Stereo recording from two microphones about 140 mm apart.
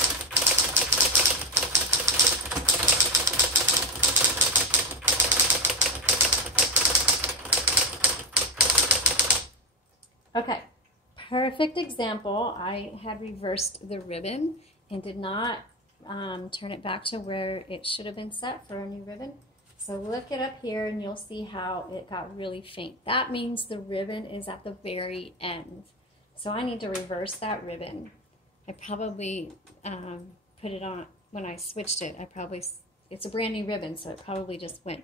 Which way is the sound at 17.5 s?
40° left (ahead or behind).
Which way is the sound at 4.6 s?
10° right (ahead or behind).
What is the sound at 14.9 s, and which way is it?
Speech, 40° left (ahead or behind).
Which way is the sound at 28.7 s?
55° left (ahead or behind).